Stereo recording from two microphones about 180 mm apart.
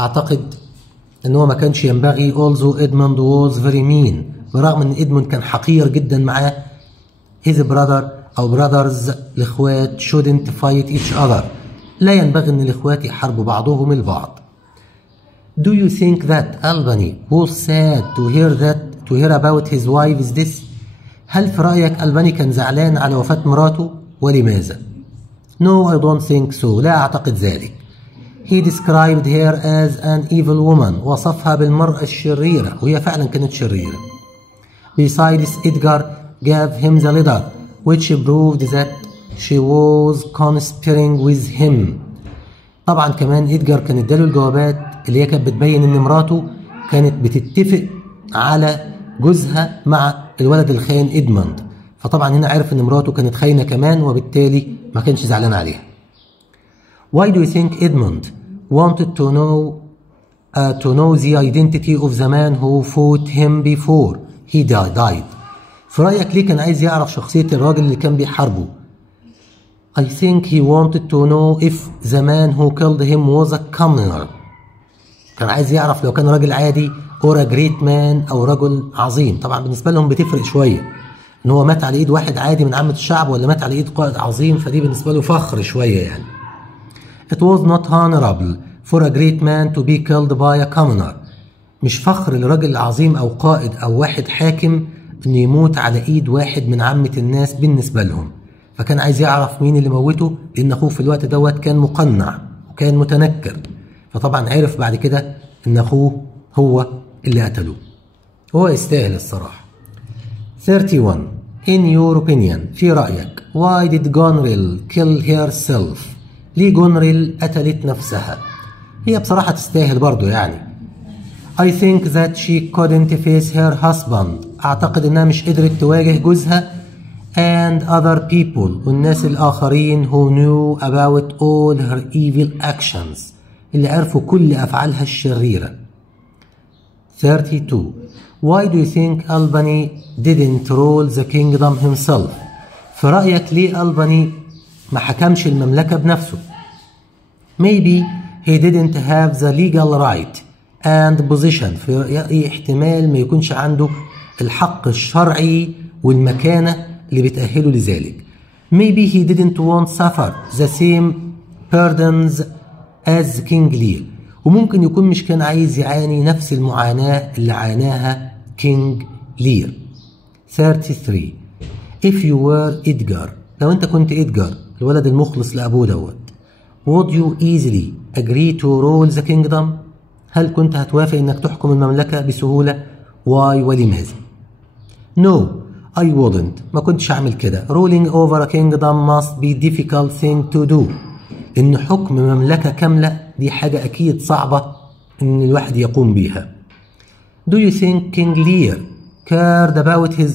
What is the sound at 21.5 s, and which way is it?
Speech, 20° right (ahead or behind).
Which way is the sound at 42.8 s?
20° right (ahead or behind).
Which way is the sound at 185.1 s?
15° right (ahead or behind).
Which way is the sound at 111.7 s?
15° right (ahead or behind).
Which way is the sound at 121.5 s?
15° right (ahead or behind).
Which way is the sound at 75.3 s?
15° right (ahead or behind).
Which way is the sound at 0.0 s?
20° right (ahead or behind).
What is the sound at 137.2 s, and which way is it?
A man's voice, 20° right (ahead or behind).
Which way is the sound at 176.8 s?
15° right (ahead or behind).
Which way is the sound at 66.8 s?
15° right (ahead or behind).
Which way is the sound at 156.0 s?
15° right (ahead or behind).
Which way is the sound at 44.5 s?
20° right (ahead or behind).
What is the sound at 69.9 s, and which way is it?
A man's voice, 20° right (ahead or behind).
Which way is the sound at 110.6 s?
20° right (ahead or behind).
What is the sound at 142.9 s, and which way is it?
A man's voice, 15° right (ahead or behind).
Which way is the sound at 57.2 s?
10° right (ahead or behind).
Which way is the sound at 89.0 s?
10° right (ahead or behind).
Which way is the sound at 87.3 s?
15° right (ahead or behind).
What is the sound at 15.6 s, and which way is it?
Speech, 15° right (ahead or behind).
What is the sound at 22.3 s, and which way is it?
Speech, 15° right (ahead or behind).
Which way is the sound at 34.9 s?
15° right (ahead or behind).